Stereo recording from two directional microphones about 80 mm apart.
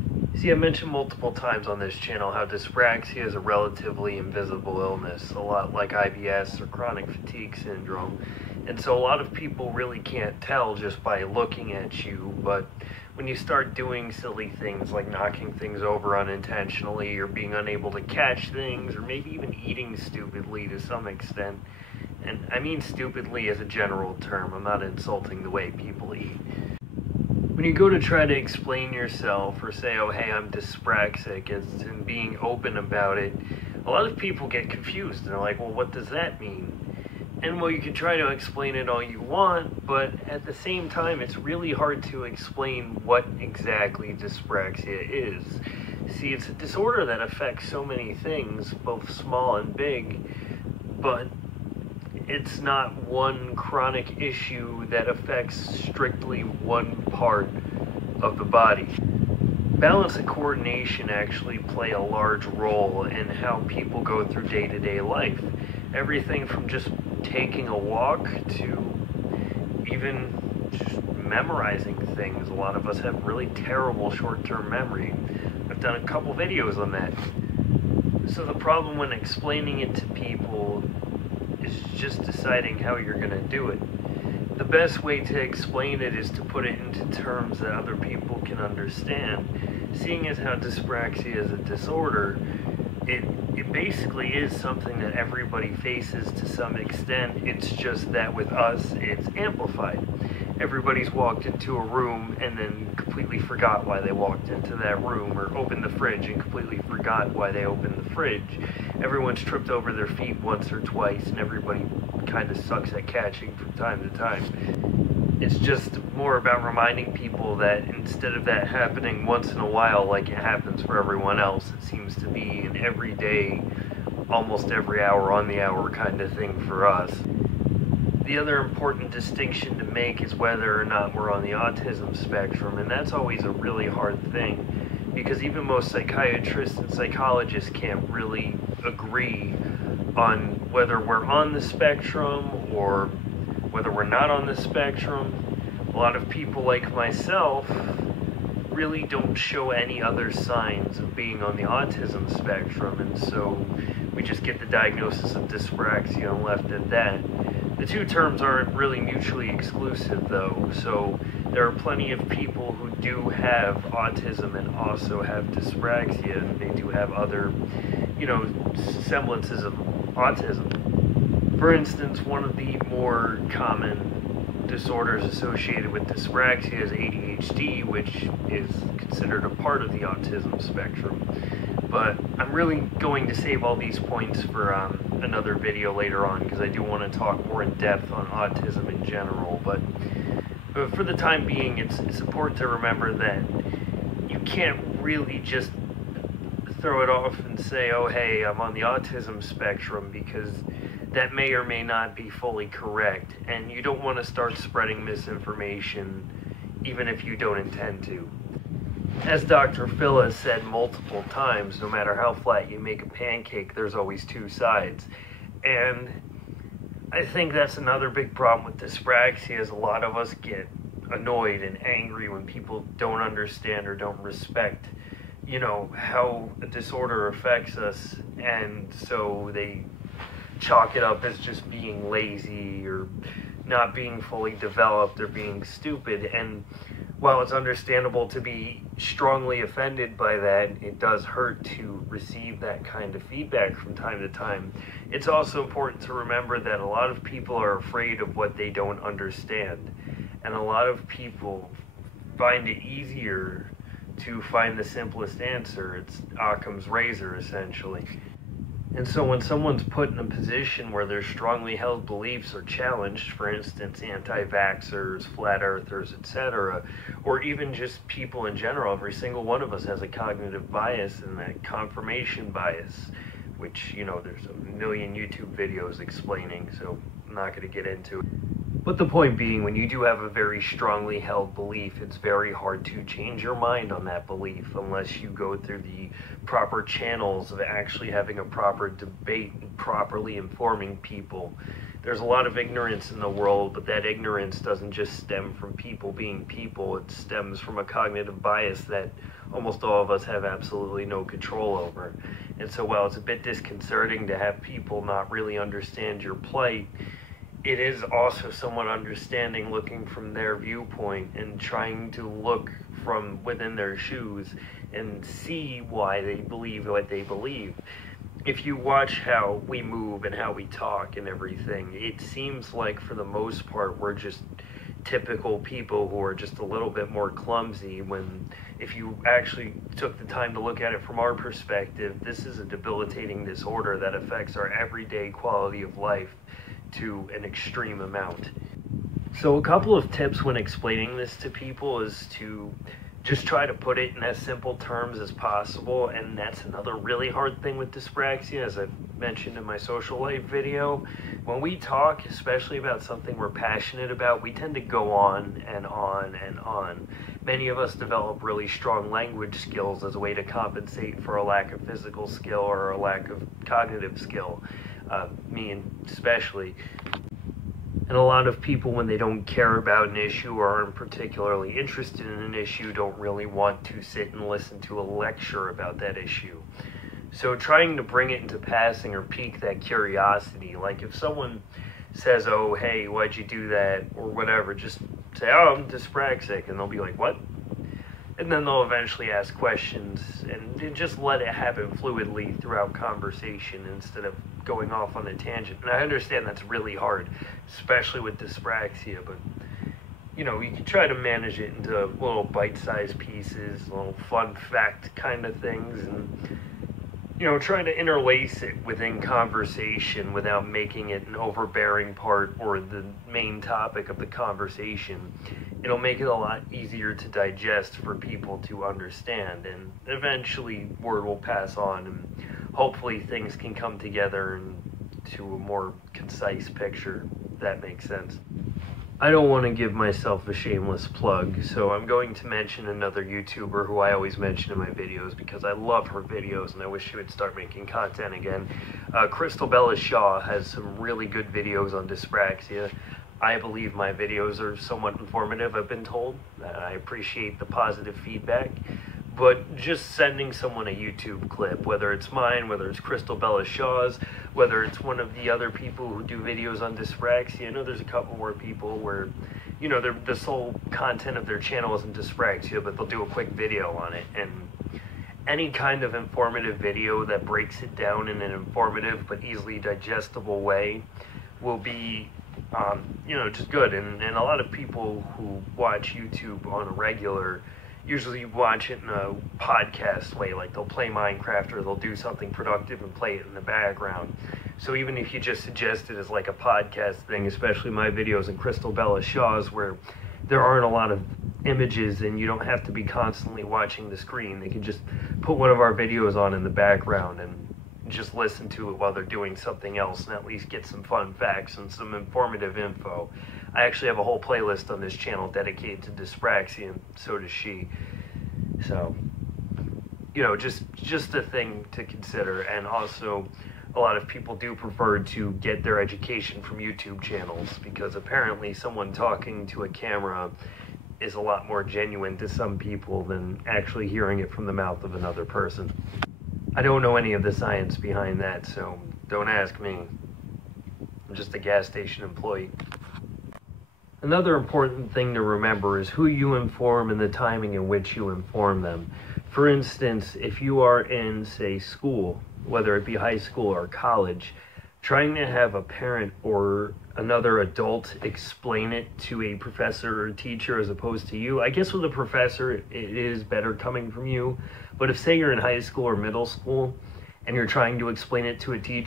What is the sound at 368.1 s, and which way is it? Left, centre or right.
Speech, left.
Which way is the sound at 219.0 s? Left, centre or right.
Centre.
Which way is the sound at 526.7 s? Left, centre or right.
Left.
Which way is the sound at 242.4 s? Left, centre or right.
Left.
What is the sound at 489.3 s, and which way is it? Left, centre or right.
Speech, left.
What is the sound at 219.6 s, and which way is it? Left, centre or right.
Speech, centre.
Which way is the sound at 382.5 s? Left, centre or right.
Left.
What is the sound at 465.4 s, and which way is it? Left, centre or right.
Speech, centre.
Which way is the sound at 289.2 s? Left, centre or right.
Left.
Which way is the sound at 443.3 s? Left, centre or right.
Left.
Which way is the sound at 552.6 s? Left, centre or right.
Left.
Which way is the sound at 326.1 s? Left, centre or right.
Centre.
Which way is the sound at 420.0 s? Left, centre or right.
Left.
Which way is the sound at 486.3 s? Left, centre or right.
Centre.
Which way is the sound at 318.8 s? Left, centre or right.
Centre.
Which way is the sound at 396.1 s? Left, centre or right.
Centre.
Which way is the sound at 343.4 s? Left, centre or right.
Left.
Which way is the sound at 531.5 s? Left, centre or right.
Left.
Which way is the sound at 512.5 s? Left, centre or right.
Centre.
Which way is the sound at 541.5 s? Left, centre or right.
Centre.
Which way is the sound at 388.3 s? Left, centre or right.
Left.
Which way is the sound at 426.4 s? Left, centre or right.
Left.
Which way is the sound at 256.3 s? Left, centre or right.
Left.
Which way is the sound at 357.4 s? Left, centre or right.
Left.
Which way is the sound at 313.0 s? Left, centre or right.
Left.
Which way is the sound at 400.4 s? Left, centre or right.
Left.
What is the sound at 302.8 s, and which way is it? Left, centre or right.
Speech, left.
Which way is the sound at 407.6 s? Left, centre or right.
Left.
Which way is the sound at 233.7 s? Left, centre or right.
Left.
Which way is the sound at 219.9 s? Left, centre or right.
Left.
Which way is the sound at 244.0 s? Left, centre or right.
Centre.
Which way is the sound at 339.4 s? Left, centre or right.
Left.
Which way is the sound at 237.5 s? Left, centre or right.
Left.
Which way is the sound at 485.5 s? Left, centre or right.
Centre.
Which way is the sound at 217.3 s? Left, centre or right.
Left.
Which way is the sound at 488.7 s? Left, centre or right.
Left.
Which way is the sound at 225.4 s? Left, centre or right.
Left.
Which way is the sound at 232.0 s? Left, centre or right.
Left.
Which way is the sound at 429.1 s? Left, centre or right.
Left.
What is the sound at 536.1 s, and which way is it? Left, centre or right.
Speech, left.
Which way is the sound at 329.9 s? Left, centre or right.
Centre.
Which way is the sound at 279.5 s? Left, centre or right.
Left.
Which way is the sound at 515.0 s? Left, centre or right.
Left.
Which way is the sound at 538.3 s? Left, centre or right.
Left.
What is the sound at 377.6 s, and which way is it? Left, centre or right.
Speech, centre.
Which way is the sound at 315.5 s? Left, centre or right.
Left.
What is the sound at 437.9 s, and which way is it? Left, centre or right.
Speech, centre.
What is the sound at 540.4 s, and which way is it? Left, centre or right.
Speech, left.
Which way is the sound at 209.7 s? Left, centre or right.
Left.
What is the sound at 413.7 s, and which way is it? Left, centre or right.
Speech, left.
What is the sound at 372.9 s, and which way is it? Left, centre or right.
Speech, centre.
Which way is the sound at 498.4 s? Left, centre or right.
Left.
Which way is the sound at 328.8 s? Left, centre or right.
Left.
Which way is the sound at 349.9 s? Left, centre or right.
Centre.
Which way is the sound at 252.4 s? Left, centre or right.
Left.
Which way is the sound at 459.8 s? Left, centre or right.
Centre.